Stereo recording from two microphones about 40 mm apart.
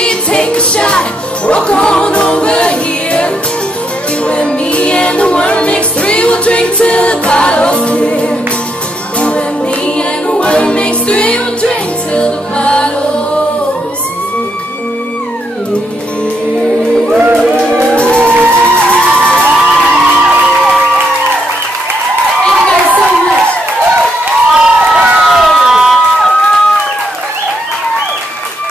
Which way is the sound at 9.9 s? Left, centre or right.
Left.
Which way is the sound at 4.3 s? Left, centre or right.
Left.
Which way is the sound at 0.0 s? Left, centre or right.
Left.